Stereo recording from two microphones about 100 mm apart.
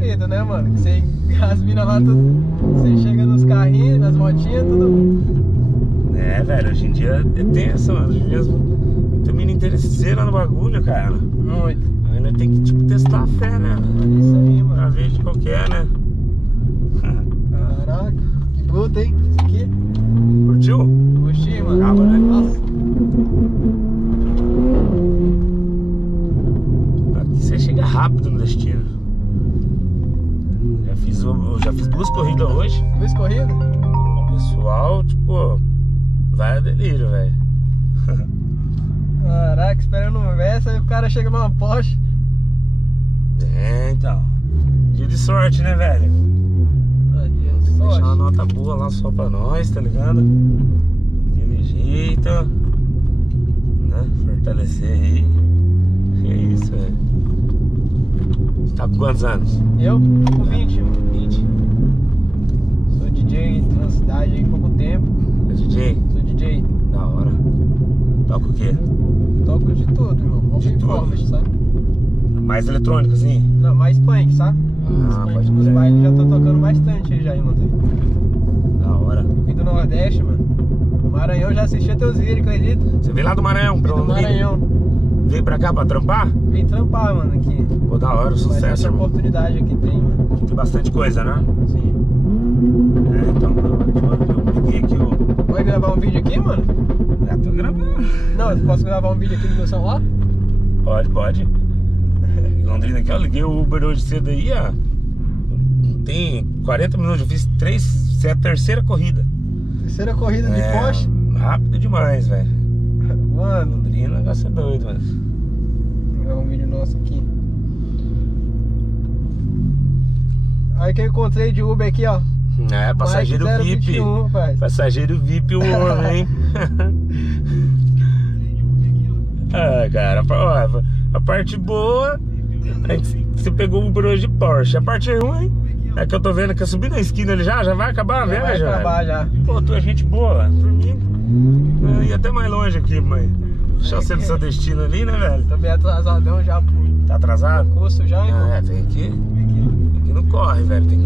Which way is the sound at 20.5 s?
5° left (ahead or behind).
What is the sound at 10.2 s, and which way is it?
Speech, 15° left (ahead or behind).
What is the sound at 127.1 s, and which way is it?
Gasp, 5° left (ahead or behind).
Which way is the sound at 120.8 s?
10° left (ahead or behind).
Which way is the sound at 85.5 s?
5° left (ahead or behind).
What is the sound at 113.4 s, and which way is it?
Speech, 15° left (ahead or behind).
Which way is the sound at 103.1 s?
10° left (ahead or behind).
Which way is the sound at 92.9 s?
10° left (ahead or behind).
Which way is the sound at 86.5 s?
10° left (ahead or behind).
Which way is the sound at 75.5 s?
10° left (ahead or behind).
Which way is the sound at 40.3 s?
10° left (ahead or behind).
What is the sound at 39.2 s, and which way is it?
Vehicle, 15° left (ahead or behind).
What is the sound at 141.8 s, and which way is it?
Speech, 5° left (ahead or behind).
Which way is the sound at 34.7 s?
5° left (ahead or behind).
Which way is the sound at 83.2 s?
5° left (ahead or behind).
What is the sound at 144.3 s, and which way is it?
Speech, centre (ahead or behind).